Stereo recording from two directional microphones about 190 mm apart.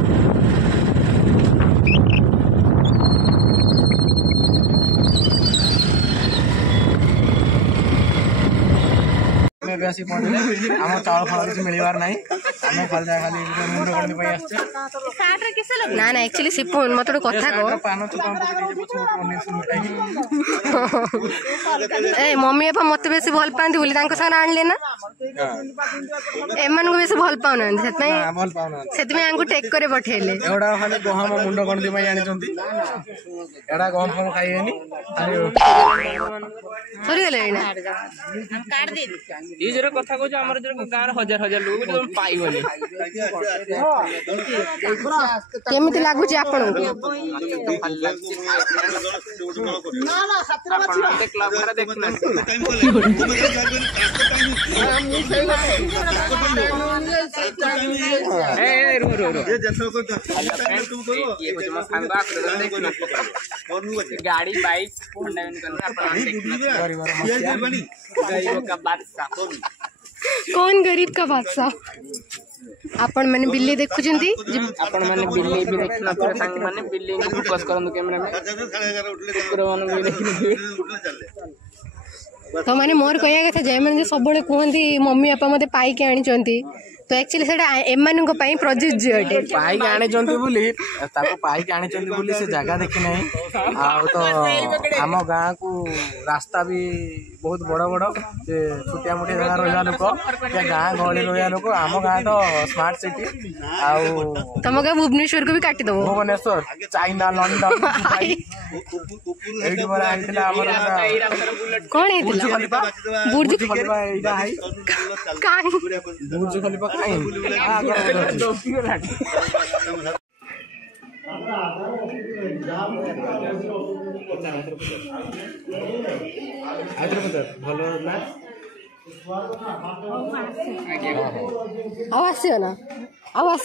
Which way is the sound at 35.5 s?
Centre (ahead or behind).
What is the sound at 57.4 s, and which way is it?
Speech, 40° left (ahead or behind).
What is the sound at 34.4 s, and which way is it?
Speech, 45° left (ahead or behind).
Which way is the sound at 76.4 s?
10° left (ahead or behind).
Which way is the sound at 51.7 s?
35° left (ahead or behind).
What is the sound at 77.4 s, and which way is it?
A man's voice, 40° right (ahead or behind).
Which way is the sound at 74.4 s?
25° right (ahead or behind).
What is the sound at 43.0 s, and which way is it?
A man's voice, 35° right (ahead or behind).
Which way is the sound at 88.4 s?
10° left (ahead or behind).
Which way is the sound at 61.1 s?
35° right (ahead or behind).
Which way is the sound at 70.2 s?
15° left (ahead or behind).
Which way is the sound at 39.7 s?
30° right (ahead or behind).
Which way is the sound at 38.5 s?
70° left (ahead or behind).